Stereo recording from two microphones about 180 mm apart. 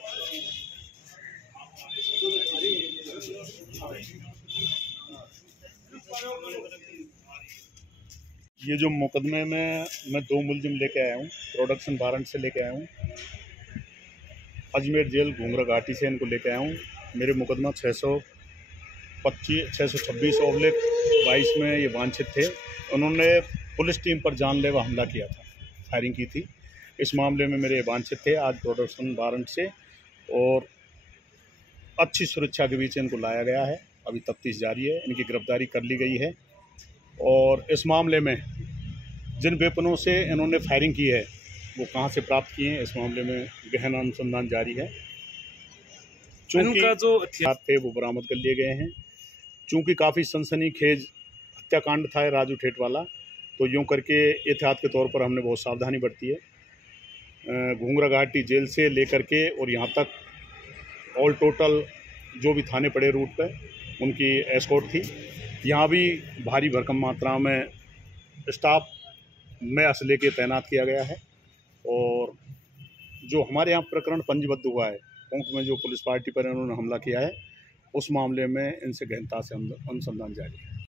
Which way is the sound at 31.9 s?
15° right (ahead or behind).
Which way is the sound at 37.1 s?
15° right (ahead or behind).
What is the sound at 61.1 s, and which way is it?
Speech, 15° right (ahead or behind).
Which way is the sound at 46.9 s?
50° right (ahead or behind).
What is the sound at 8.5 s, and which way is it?
Speech, 15° right (ahead or behind).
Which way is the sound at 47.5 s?
15° right (ahead or behind).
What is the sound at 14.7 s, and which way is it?
Speech, 15° right (ahead or behind).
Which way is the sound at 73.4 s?
20° right (ahead or behind).